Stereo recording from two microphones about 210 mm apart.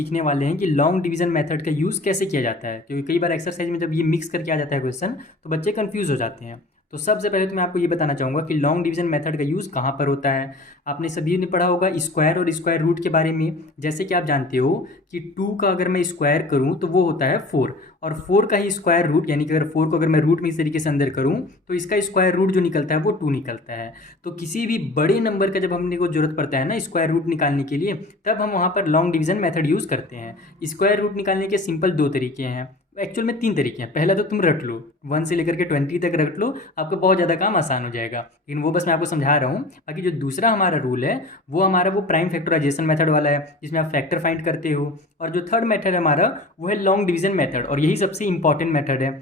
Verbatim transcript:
सीखने वाले हैं कि लॉन्ग डिवीजन मेथड का यूज़ कैसे किया जाता है, क्योंकि कई बार एक्सरसाइज में जब ये मिक्स करके आ जाता है क्वेश्चन तो बच्चे कंफ्यूज हो जाते हैं। तो सबसे पहले तो मैं आपको ये बताना चाहूँगा कि लॉन्ग डिवीजन मेथड का यूज़ कहाँ पर होता है। आपने सभी ने पढ़ा होगा स्क्वायर और स्क्वायर रूट के बारे में। जैसे कि आप जानते हो कि टू का अगर मैं स्क्वायर करूँ तो वो होता है फोर, और फोर का ही स्क्वायर रूट यानी कि अगर फोर को अगर मैं रूट में इस तरीके से अंदर करूँ तो इसका स्क्वायर रूट जो निकलता है वो टू निकलता है। तो किसी भी बड़े नंबर का जब हमने को जरूरत पड़ता है ना स्क्वायर रूट निकालने के लिए, तब हम वहाँ पर लॉन्ग डिवीजन मेथड यूज़ करते हैं। स्क्वायर रूट निकालने के सिंपल दो तरीके हैं, एक्चुअल में तीन तरीके हैं। पहला तो तुम रट लो, वन से लेकर के ट्वेंटी तक रट लो, आपको बहुत ज़्यादा काम आसान हो जाएगा, लेकिन वो बस मैं आपको समझा रहा हूँ। बाकी जो दूसरा हमारा रूल है वो हमारा वो प्राइम फैक्टराइजेशन मेथड वाला है, जिसमें आप फैक्टर फाइंड करते हो। और जो थर्ड मेथड है हमारा वो है लॉन्ग डिवीजन मेथड, और यही सबसे इंपॉर्टेंट मेथड है।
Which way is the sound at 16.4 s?
40° left (ahead or behind).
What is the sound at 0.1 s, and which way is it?
Speech, 35° left (ahead or behind).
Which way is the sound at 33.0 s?
40° left (ahead or behind).